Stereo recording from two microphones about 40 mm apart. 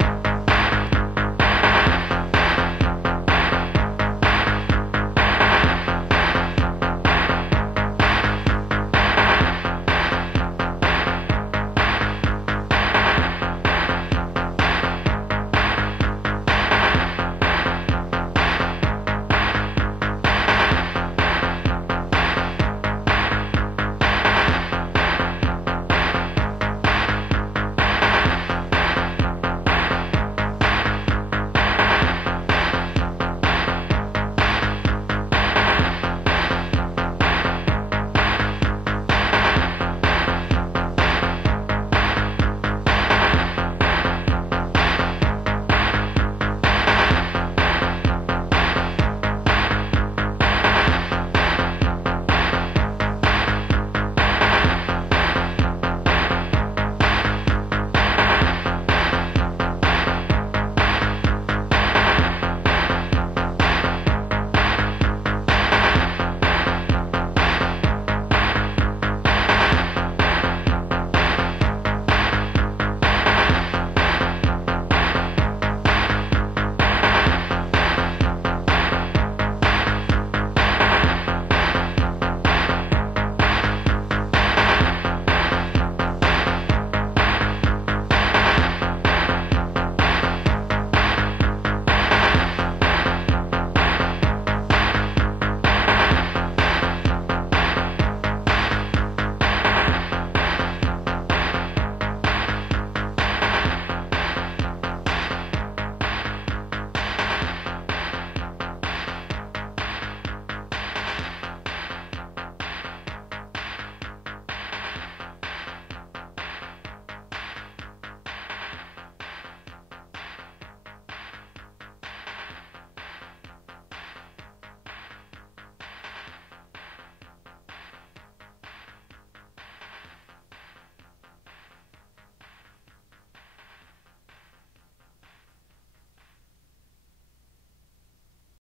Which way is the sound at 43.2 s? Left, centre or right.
Right.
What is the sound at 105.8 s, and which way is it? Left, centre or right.
Music, right.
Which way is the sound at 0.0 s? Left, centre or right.
Right.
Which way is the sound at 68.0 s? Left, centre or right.
Right.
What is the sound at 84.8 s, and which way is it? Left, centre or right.
Music, right.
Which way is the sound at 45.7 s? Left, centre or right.
Right.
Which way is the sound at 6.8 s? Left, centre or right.
Right.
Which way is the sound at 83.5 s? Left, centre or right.
Right.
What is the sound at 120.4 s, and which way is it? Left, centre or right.
Music, right.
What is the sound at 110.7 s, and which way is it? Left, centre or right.
Music, right.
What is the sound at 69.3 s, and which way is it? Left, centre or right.
Music, right.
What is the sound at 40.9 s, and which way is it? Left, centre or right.
Music, right.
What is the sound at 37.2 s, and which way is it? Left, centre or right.
Music, right.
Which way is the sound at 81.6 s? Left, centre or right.
Right.